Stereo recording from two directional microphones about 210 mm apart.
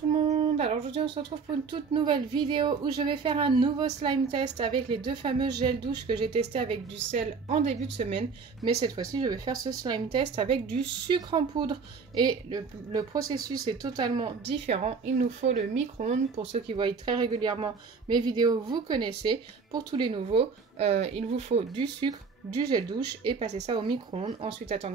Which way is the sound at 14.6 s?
35° right (ahead or behind).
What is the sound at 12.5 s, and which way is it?
Speech, 20° right (ahead or behind).